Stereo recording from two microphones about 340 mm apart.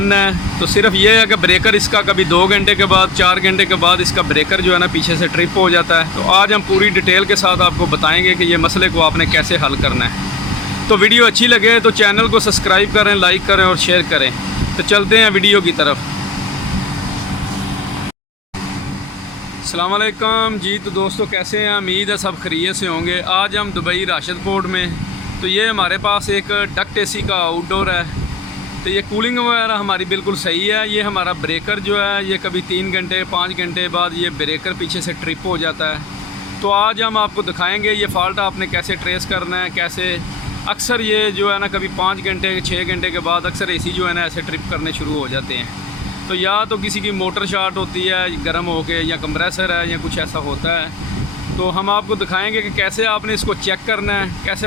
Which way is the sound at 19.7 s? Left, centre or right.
Centre.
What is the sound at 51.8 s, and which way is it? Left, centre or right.
Speech, centre.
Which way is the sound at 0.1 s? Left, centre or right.
Centre.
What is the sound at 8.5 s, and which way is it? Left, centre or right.
Speech, centre.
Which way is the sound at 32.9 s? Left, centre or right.
Centre.